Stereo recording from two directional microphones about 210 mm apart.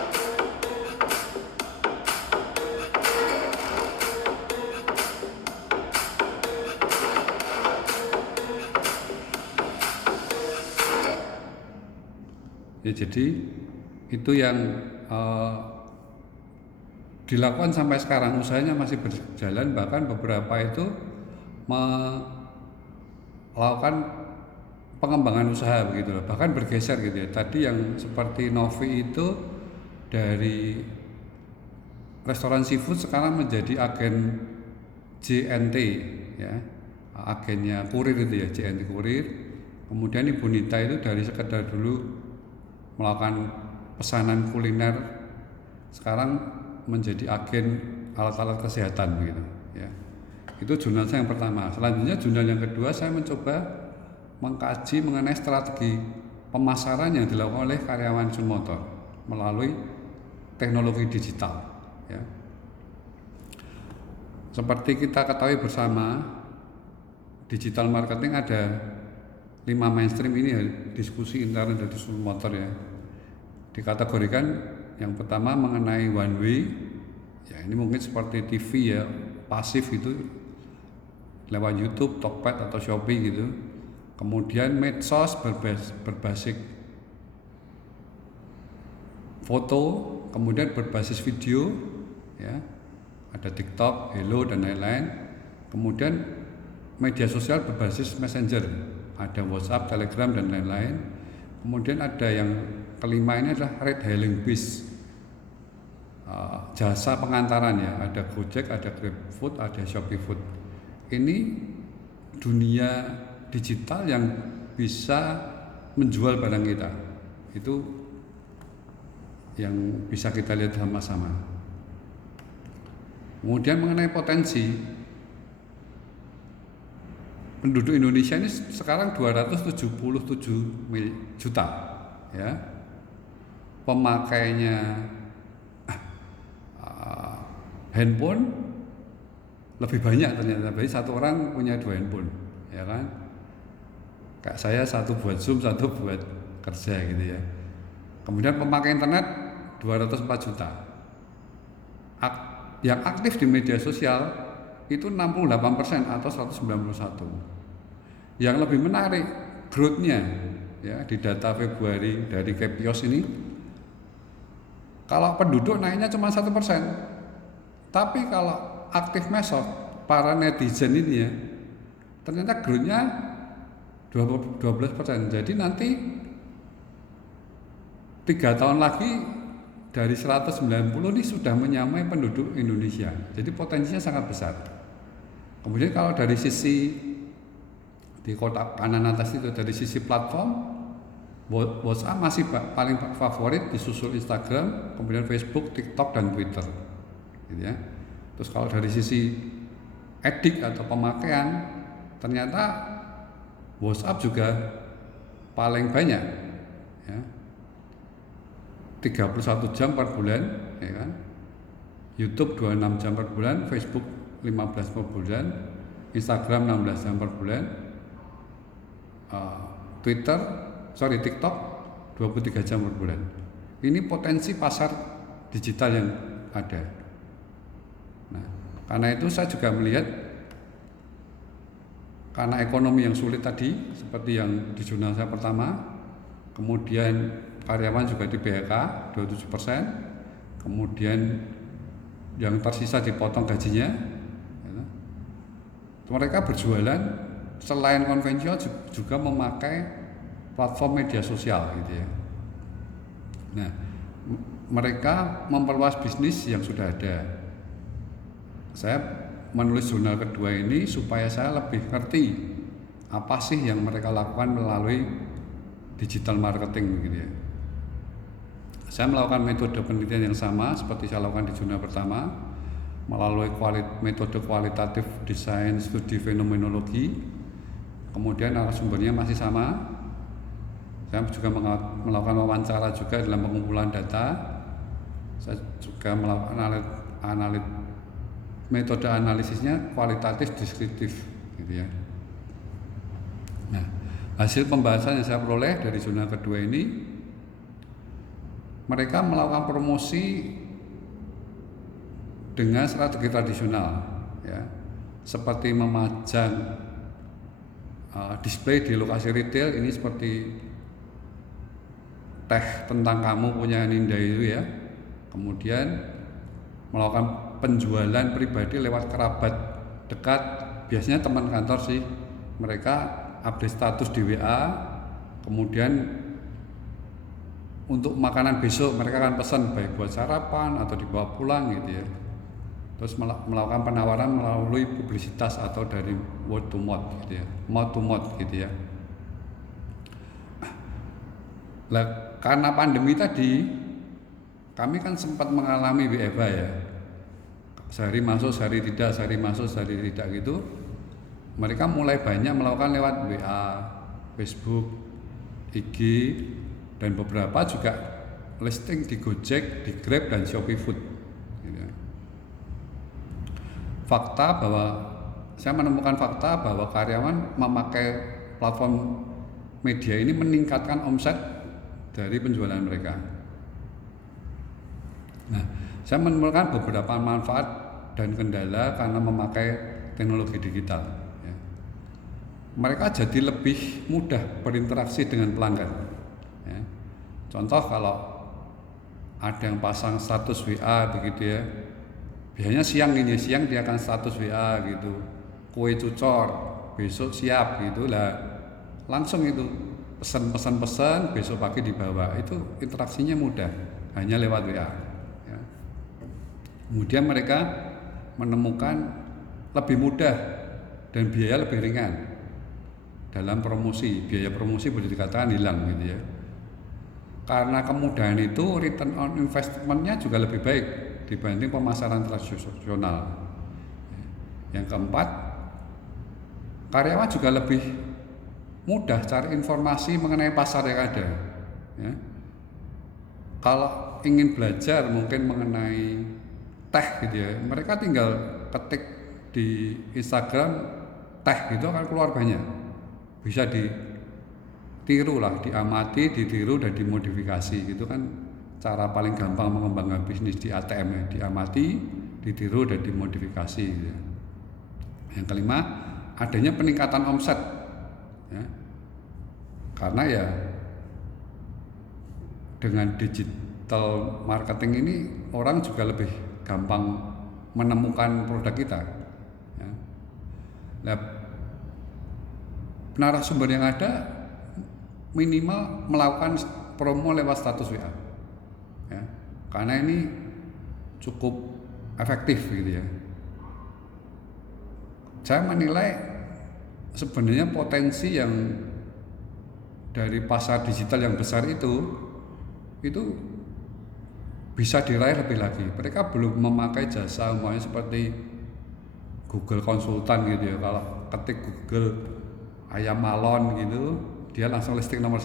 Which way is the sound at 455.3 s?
45° left (ahead or behind).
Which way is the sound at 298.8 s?
45° left (ahead or behind).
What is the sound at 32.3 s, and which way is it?
A man's voice, 45° left (ahead or behind).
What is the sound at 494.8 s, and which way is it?
A man's voice, 45° left (ahead or behind).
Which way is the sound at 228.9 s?
40° left (ahead or behind).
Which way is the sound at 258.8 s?
40° left (ahead or behind).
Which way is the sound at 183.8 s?
45° left (ahead or behind).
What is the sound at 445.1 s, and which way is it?
A man's voice, 45° left (ahead or behind).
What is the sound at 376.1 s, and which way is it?
A man's voice, 45° left (ahead or behind).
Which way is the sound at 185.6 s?
45° left (ahead or behind).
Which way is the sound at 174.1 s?
45° left (ahead or behind).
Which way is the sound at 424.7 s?
45° left (ahead or behind).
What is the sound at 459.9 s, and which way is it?
A man's voice, 45° left (ahead or behind).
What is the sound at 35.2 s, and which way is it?
A man's voice, 45° left (ahead or behind).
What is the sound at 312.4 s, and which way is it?
A man's voice, 45° left (ahead or behind).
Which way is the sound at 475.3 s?
45° left (ahead or behind).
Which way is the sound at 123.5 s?
45° left (ahead or behind).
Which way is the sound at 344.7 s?
45° left (ahead or behind).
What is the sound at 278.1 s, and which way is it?
A man's voice, 45° left (ahead or behind).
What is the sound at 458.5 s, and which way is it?
A man's voice, 45° left (ahead or behind).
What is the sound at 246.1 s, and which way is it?
A man's voice, 45° left (ahead or behind).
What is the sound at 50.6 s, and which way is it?
A man's voice, 45° left (ahead or behind).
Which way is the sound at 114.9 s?
45° left (ahead or behind).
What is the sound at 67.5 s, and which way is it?
A man's voice, 45° left (ahead or behind).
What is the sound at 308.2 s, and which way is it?
A man's voice, 45° left (ahead or behind).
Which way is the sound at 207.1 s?
45° left (ahead or behind).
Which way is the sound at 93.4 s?
45° left (ahead or behind).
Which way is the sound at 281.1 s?
45° left (ahead or behind).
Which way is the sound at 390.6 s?
45° left (ahead or behind).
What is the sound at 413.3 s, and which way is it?
A man's voice, 45° left (ahead or behind).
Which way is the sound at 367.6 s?
45° left (ahead or behind).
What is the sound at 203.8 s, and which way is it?
A man's voice, 45° left (ahead or behind).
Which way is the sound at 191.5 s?
45° left (ahead or behind).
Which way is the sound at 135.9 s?
45° left (ahead or behind).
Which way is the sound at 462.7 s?
45° left (ahead or behind).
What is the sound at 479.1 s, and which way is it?
A man's voice, 45° left (ahead or behind).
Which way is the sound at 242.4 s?
45° left (ahead or behind).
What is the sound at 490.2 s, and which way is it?
A man's voice, 45° left (ahead or behind).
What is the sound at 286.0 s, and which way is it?
A man's voice, 45° left (ahead or behind).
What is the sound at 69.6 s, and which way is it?
A man's voice, 45° left (ahead or behind).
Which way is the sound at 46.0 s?
45° left (ahead or behind).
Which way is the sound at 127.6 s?
45° left (ahead or behind).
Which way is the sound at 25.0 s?
45° left (ahead or behind).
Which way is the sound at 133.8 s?
45° left (ahead or behind).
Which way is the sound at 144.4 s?
40° left (ahead or behind).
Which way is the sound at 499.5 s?
45° left (ahead or behind).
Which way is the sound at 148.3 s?
45° left (ahead or behind).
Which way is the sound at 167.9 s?
45° left (ahead or behind).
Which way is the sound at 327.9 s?
45° left (ahead or behind).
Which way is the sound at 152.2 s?
45° left (ahead or behind).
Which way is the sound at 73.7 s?
45° left (ahead or behind).